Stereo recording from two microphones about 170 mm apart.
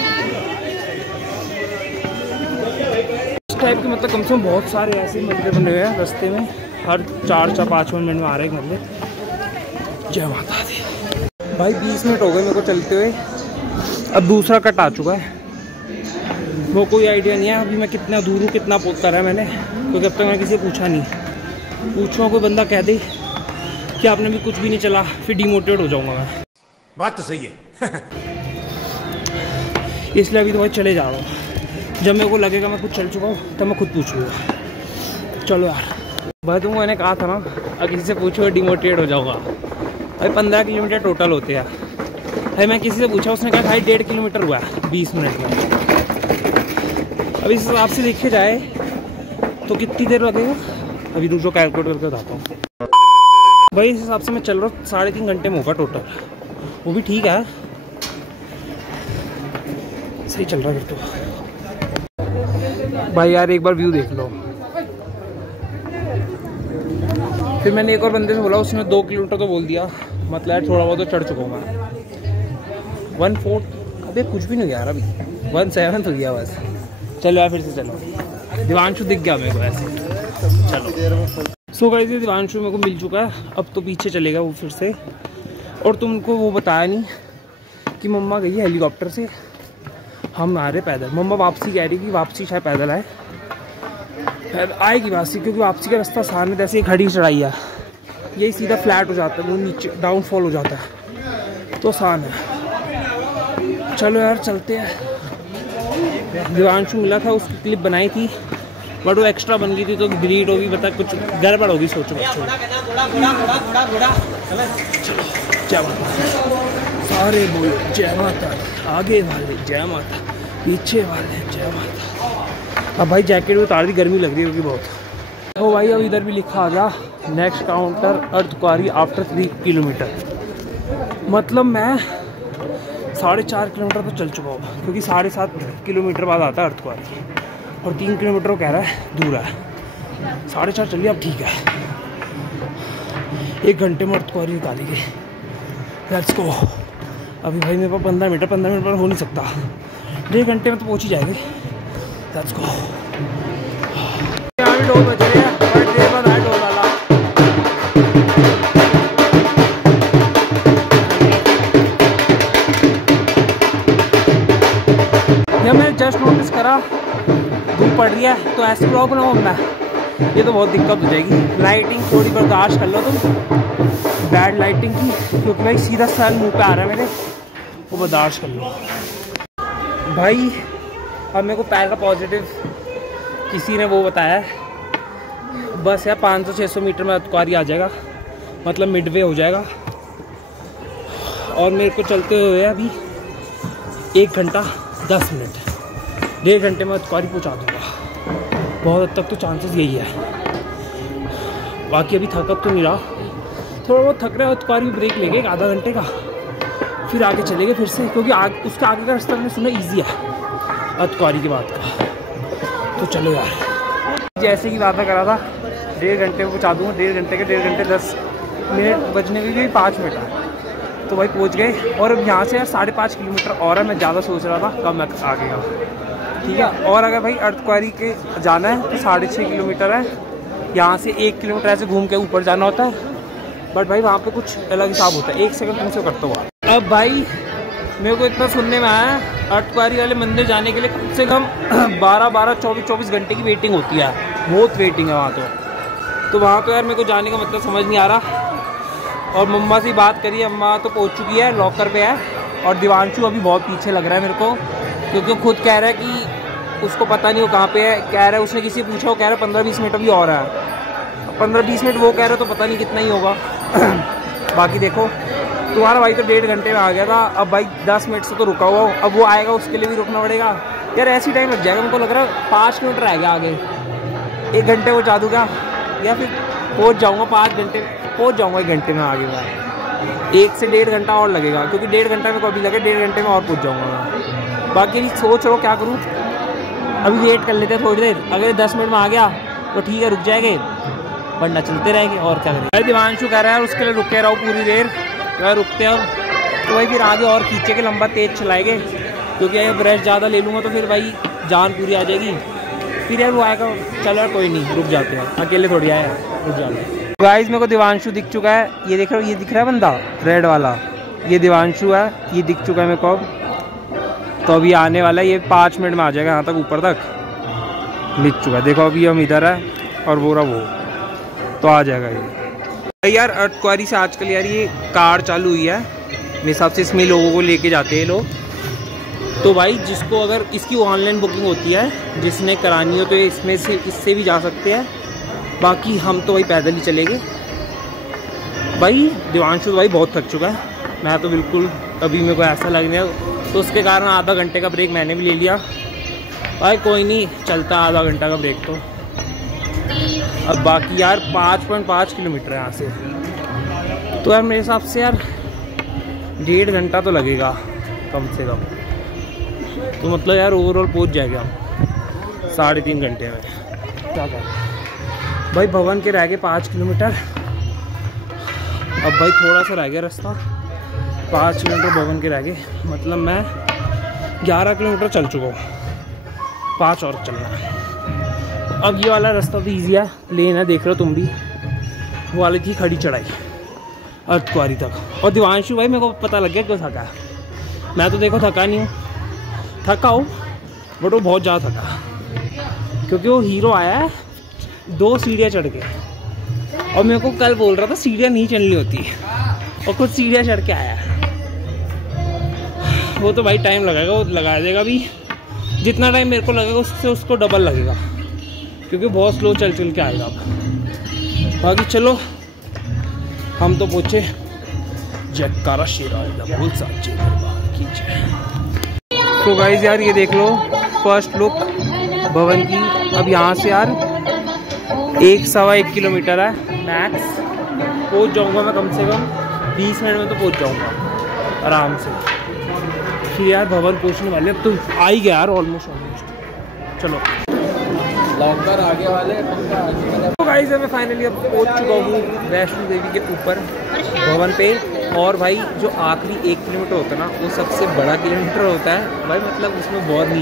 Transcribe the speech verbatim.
इस टाइप के मतलब कम से कम बहुत सारे ऐसे मंदिर बने हुए हैं रास्ते में, हर चार चार पाँच मिनट में आ रहे हैं मंदिर। जय माता दी। भाई बीस मिनट हो गए मेरे को चलते हुए, अब दूसरा कट आ चुका है। वो कोई आइडिया नहीं है अभी मैं कितना दूर हूँ, कितना करा है मैंने, क्योंकि अब तक मैंने किसी से पूछा नहीं। पूछूँ कोई बंदा कह दे कि आपने भी कुछ भी नहीं चला, फिर डिमोटिवेट हो जाऊँगा मैं। बात तो सही है। इसलिए अभी तो भाई चले जा रहा हूँ, जब मेरे को लगेगा मैं कुछ चल चुका हूँ तब मैं खुद पूछूँगा। चलो यार भाई, तुमको मैंने कहा था ना अगर किसी से पूछो डिमोटिवेट हो जाऊँगा। भाई पंद्रह किलोमीटर टोटल होते हैं भाई, मैं किसी से पूछा उसने कहा भाई डेढ़ किलोमीटर हुआ बीस मिनट में। अब इस हिसाब से देखे जाए तो कितनी देर लगेगा, अभी दूसरा कैलकुलेट करके बताता हूँ। भाई इस हिसाब से मैं चल रहा हूँ साढ़े तीन घंटे में होगा टोटल, वो भी ठीक है, सही चल रहा है फिर तो। भाई यार एक बार व्यू देख लो। फिर मैंने एक और बंदे से बोला, उसने दो किलोमीटर तो बोल दिया, मतलब यार थोड़ा बहुत तो चढ़ चुका हूँ मैं। वन फोर्थ अबे कुछ भी नहीं गया यार, अभी वन सेवन तो गया बस। चलो यार फिर से चलो, दिवांशु दिख गया मेरे को ऐसे। चलो सो गाइस दिवांशु मेरे को मिल चुका है, अब तो पीछे चलेगा वो फिर से। और तुमको वो बताया नहीं कि मम्मा गई है हेलीकॉप्टर से, हम आ रहे पैदल। मम्मा वापसी कह रही कि वापसी शायद पैदल आए, आएगी वापसी, क्योंकि वापसी का रास्ता सामने जैसे एक खड़ी चढ़ाई है, यही सीधा फ्लैट हो जाता है, वो नीचे डाउनफॉल हो जाता है, तो आसान है। चलो यार चलते हैं। दिवांशु मिला था, उसकी क्लिप बनाई थी बट वो एक्स्ट्रा बन गई थी तो डिलीट होगी, बता कुछ गड़बड़ होगी, सोचो बच्चों। चलो जय माता, सारे बोल जय माता, आगे वाले जय माता, पीछे वाले जय माता। अब भाई जैकेट भी उतार दी, गर्मी लग रही होगी बहुत। तो भाई अब इधर भी लिखा आ गया next counter Ardhkuwari after three kilometre. मतलब मैं साढ़े चार किलोमीटर तो चल चुका हूँ, क्योंकि साढ़े सात किलोमीटर बाद आता है अर्धकुंवारी, और तीन किलोमीटर वो कह रहा है दूर है। साढ़े चार चलिए अब ठीक है, एक घंटे में अर्धकुंवारी निकालेंगे। Let's go. अभी भाई मेरे पास पंद्रह मिनट पंद्रह मिनट पर हो नहीं सकता, डेढ़ घंटे में तो पहुँच ही जाएंगे। Let's go. यहाँ दो बज रहे हैं, बट देर बाद आए डोल वाला। यह मैंने जस्ट नोटिस करा धूप पड़ रही है, तो ऐसे ब्लॉग बनाऊँ मैं, ये तो बहुत दिक्कत हो जाएगी। लाइटिंग थोड़ी बर्दाश्त कर लो तुम, बैड लाइटिंग की, क्योंकि भाई सीधा सन मुंह पे आ रहा है मेरे, वो बर्दाश्त कर लो भाई। अब मेरे को पहला पॉजिटिव किसी ने वो बताया, बस यार पाँच सौ छः सौ मीटर में अर्धकुंवारी आ जाएगा, मतलब मिडवे हो जाएगा। और मेरे को चलते हुए अभी एक घंटा दस मिनट, डेढ़ घंटे में अर्धकुंवारी पहुँचा दूँगा। बहुत हद तक तो चांसेस यही है, बाकी अभी थकत तो नहीं रहा, थोड़ा बहुत थक रहा है। अर्धकुंवारी ब्रेक लेंगे एक आधा घंटे का, फिर आगे चलेंगे फिर से, क्योंकि आग उसका आगे का रास्ता मैंने सुना ईजी है अर्धकुंवारी के बाद का। तो चलो यार, जैसे कि वादा करा था डेढ़ घंटे में पहुँचा दूँगा, डेढ़ घंटे के डेढ़ घंटे दस मिनट बजने में भी पाँच मिनट है, तो भाई पहुँच गए। और अब यहाँ से यार साढ़े पाँच किलोमीटर और है, मैं ज़्यादा सोच रहा था कम आगे का, ठीक है। और अगर भाई अर्धकुंवारी के जाना है तो साढ़े छः किलोमीटर है, यहाँ से एक किलोमीटर ऐसे घूम के ऊपर जाना होता है, बट भाई वहाँ पे कुछ अलग हिसाब होता है। एक सेकंड तुमसे करता हुआ। अब भाई मेरे को इतना सुनने में आया अर्धकुंवारी वाले मंदिर जाने के लिए कम से कम बारह बारह चौबीस चौबीस घंटे की वेटिंग होती है। बहुत वेटिंग है वहाँ तो तो वहाँ तो यार मेरे को जाने का मतलब समझ नहीं आ रहा। और मम्मा से बात करी, अम्मा तो पहुँच चुकी है, लॉकर पे है। और दिवांशु अभी बहुत पीछे लग रहा है मेरे को, क्योंकि वो खुद कह रहा है कि उसको पता नहीं वो कहाँ पे है। कह रहा है उसने किसी पूछा, वो कह रहा है पंद्रह बीस मिनट अभी और है। पंद्रह बीस मिनट वो कह रहा है तो पता नहीं कितना ही होगा। बाकी देखो तुम्हारा भाई तो डेढ़ घंटे में आ गया था, अब भाई दस मिनट से तो रुका हुआ हूँ। अब वो आएगा उसके लिए भी रुकना पड़ेगा यार, ऐसी टाइम लग जाएगा। मुझको लग रहा है पाँच किलोमीटर रह गया आगे, एक घंटे वो जा दूँगा या फिर पहुँच जाऊँगा पाँच घंटे पहुँच जाऊँगा एक घंटे में आगे। भाई एक से डेढ़ घंटा और लगेगा, क्योंकि डेढ़ घंटा मेरे को अभी लगे, डेढ़ घंटे में और पहुँच जाऊँगा मैं। बाकी सोच लो क्या करूँ, अभी वेट कर लेते हैं थोड़ी देर। अगर दस मिनट में आ गया तो ठीक है रुक जाएंगे, वरना चलते रहेंगे और क्या करेंगे। दिवांशु कह रहा है उसके लिए रुक के रहो पूरी देर, वह रुकते हैं तो भाई फिर आगे और खींचे के लंबा तेज़ चलाएंगे, क्योंकि अगर ब्रश ज़्यादा ले लूँगा तो फिर भाई जान पूरी आ जाएगी। फिर यार वो आएगा, चलो यार कोई नहीं रुक जाते हैं, अकेले थोड़ी आया रुक जाते हैं। गाइस मेरे को दिवांशु दिख चुका है, ये देख रहा हो, ये दिख रहा है बंदा रेड वाला, ये दिवांशु है, ये दिख चुका है मेरे को। तो अभी आने वाला है, ये पाँच मिनट में आ जाएगा यहाँ तक, ऊपर तक दिख चुका है। देखो अभी हम इधर है और वो रहा वो, तो आ जाएगा ये। यार अर्धकुंवारी से आजकल यार ये कार चालू हुई है, मेरे हिसाब से इसमें लोगों को लेके जाते हैं लोग। तो भाई जिसको अगर इसकी ऑनलाइन बुकिंग होती है, जिसने करानी हो तो इसमें से इससे भी जा सकते हैं। बाकी हम तो भाई पैदल ही चलेंगे। भाई दिवांशु भाई बहुत थक चुका है, मैं तो बिल्कुल अभी मेरे को ऐसा लगने, तो उसके कारण आधा घंटे का ब्रेक मैंने भी ले लिया। भाई कोई नहीं, चलता आधा घंटा का ब्रेक तो। अब बाकी यार पाँच पॉइंट पाँच किलोमीटर है यहाँ से, तो यार मेरे हिसाब से यार डेढ़ घंटा तो लगेगा कम से कम। तो मतलब यार ओवरऑल पहुँच जाएगा हम साढ़े तीन घंटे में। क्या कर भाई भवन के रह गए पाँच किलोमीटर। अब भाई थोड़ा सा रह गया रास्ता, पाँच किलोमीटर भवन के रह गए, मतलब मैं ग्यारह किलोमीटर चल चुका हूँ, पाँच और चलना है। अब ये वाला रास्ता तो ईजी है, प्लेन है, देख रहे हो तुम भी। वो वाली थी खड़ी चढ़ाई अर्धकुंवारी तक। और दिवांशु भाई मेरे को पता लग गया क्यों थका है, मैं तो देखो थका नहीं हूँ, थका हूँ बट वो बहुत ज़्यादा थका, क्योंकि वो हीरो आया है दो सीढ़ियाँ चढ़ के, और मेरे को कल बोल रहा था सीढ़ियाँ नहीं चढ़नी होती, और कुछ सीढ़ियाँ चढ़ के आया है। वो तो भाई टाइम लगेगा, वो लगा देगा भी, जितना टाइम मेरे को लगेगा उससे उसको डबल लगेगा, क्योंकि बहुत स्लो चल चल के आएगा। अब बाकी चलो हम तो पहुँचे जयकारा शेरा बोल साचे कीजिए। तो गाइस यार ये देख लो फर्स्ट लुक भवन की। अब यहाँ से यार एक सवा एक किलोमीटर है मैक्स, पहुँच जाऊँगा मैं कम से कम बीस मिनट में तो पहुँच जाऊँगा आराम से। फिर यार भवन पहुँचने वाले, अब तो आ ही गया यार ऑलमोस्ट ऑलमोस्ट। चलो लॉकर आगे वाले। तो गाइस मैं फाइनली अब पहुँच चुका हूँ वैष्णो देवी के ऊपर भवन पे। और भाई जो आखिरी एक किलोमीटर होता है ना, वो सबसे बड़ा किलोमीटर होता है भाई, मतलब उसमें बहुत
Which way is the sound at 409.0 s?
40° left (ahead or behind).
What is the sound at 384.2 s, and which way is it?
Speech, 35° left (ahead or behind).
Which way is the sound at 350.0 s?
20° left (ahead or behind).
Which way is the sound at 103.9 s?
25° left (ahead or behind).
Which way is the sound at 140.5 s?
30° left (ahead or behind).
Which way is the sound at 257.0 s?
20° left (ahead or behind).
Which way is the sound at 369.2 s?
35° left (ahead or behind).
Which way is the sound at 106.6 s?
30° left (ahead or behind).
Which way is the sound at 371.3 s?
25° left (ahead or behind).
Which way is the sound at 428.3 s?
25° left (ahead or behind).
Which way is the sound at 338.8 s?
25° left (ahead or behind).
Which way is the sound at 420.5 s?
30° right (ahead or behind).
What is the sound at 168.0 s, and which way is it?
Speech, 30° left (ahead or behind).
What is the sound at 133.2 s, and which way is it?
Speech, 30° left (ahead or behind).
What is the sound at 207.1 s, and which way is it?
A woman's voice, 30° left (ahead or behind).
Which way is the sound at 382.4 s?
25° left (ahead or behind).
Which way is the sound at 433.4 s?
25° left (ahead or behind).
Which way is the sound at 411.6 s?
35° left (ahead or behind).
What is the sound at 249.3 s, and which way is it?
Speech, 30° left (ahead or behind).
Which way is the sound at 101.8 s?
20° left (ahead or behind).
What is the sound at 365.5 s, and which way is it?
Speech, 20° left (ahead or behind).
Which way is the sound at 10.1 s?
30° left (ahead or behind).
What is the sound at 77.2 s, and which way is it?
Speech, 35° left (ahead or behind).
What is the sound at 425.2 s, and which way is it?
Speech, 10° left (ahead or behind).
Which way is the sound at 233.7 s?
25° left (ahead or behind).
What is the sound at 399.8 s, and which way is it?
A woman's voice, 35° left (ahead or behind).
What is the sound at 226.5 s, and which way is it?
Speech, 20° left (ahead or behind).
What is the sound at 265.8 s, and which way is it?
Speech, 20° left (ahead or behind).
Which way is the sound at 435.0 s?
40° right (ahead or behind).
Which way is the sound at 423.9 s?
30° right (ahead or behind).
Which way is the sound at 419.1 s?
30° right (ahead or behind).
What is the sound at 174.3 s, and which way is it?
Speech, 20° left (ahead or behind).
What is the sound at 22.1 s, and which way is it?
Speech, 30° left (ahead or behind).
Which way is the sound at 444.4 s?
25° left (ahead or behind).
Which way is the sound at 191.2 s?
30° left (ahead or behind).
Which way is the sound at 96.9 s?
15° right (ahead or behind).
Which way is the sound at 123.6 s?
10° left (ahead or behind).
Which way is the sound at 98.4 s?
20° left (ahead or behind).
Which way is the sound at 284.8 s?
20° left (ahead or behind).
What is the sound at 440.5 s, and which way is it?
A man's voice, 20° left (ahead or behind).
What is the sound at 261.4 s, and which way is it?
Speech, 20° left (ahead or behind).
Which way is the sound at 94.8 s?
25° left (ahead or behind).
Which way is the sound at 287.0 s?
20° left (ahead or behind).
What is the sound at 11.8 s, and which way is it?
Speech, 20° left (ahead or behind).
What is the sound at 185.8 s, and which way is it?
Speech, 25° left (ahead or behind).